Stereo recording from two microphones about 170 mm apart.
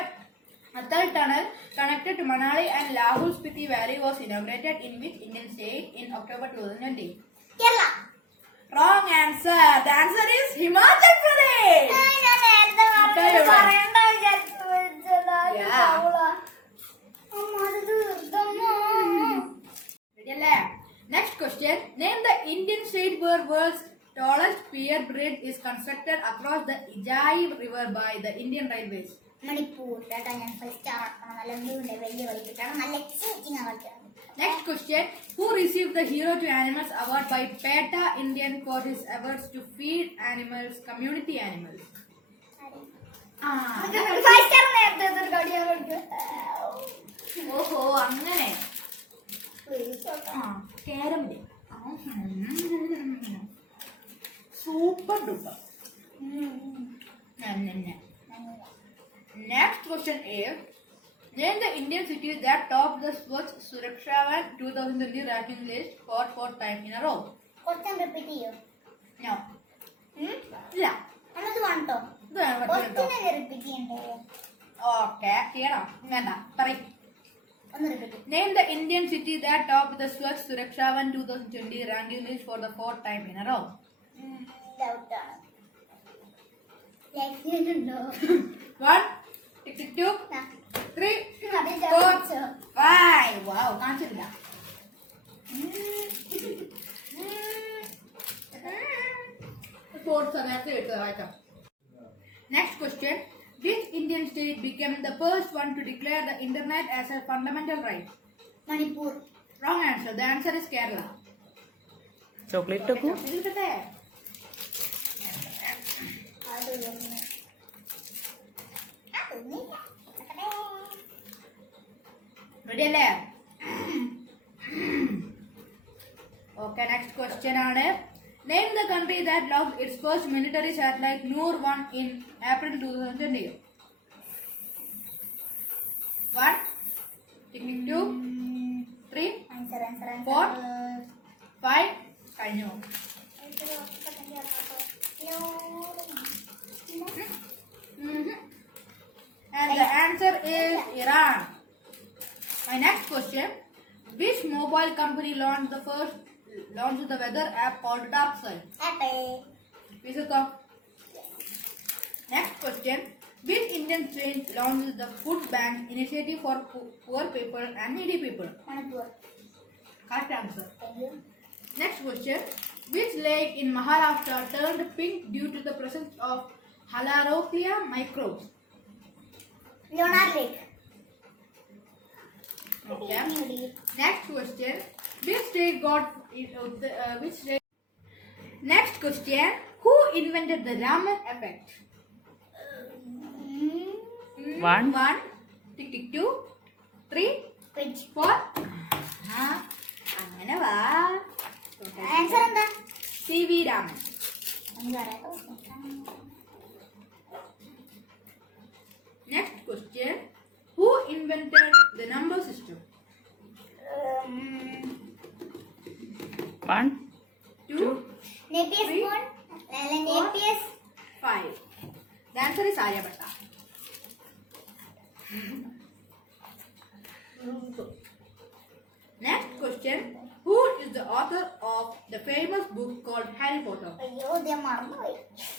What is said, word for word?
Atal Tunnel connected to Manali and Lahore Spiti Valley was inaugurated in which Indian state in October twenty twenty? Kerala. Wrong answer. The answer is Himachal Pradesh. Yeah. Next question. Name the Indian state where world's tallest pier bridge is constructed across the Ijai River by the Indian Railways. Manipur. Next question. Who received the Hero to Animals Award by PETA Indian for his efforts to feed animals, community animals? Ah. Oh, angane. Ah, carom. Super duper. Next question is, name the Indian cities that topped the Swachh Suraksha twenty twenty ranking list for fourth time in a row. Question repeat here. No. Hmm? Yeah. Another one top. Question repeat. Okay, clear. Nanda, sorry. Name the Indian city that topped the Swachh Suraksha twenty twenty ranking list for the fourth time in a row. Hmm. Let me know. One, tick, two, three, four, five. Wow, can't you that? Four, seven, next question. Which Indian state became the first one to declare the internet as a fundamental right? Manipur. Wrong answer. The answer is Kerala. Chocolate to go? Ready there? Okay, next question on it. Name the country that launched its first military satellite Noor one in April twenty twenty. One, two, three, four, five. I know. Mm-hmm. And the answer is Iran. My next question. Which mobile company launched the first launched the weather app called Darkside? Apple. Visuka. Next question. Which Indian state launched the food bank initiative for poor people and needy people? Manipur. Correct answer. Thank you. Next question. Which lake in Maharashtra turned pink due to the presence of Halarophia microbes? Leonard Lake. Okay. Next question. Which state got uh, which state? Next question. Who invented the Raman effect? Mm, one. One. Tick tick two. Three. Which? Four. Ah. Answer on the C V Raman. Next question. Who invented the number system? Um, One, two, two. Napier three, four, five. The answer is Aryabhatta. Next question. Who is the author of the famous book called Harry Potter?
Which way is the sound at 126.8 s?
15° left (ahead or behind).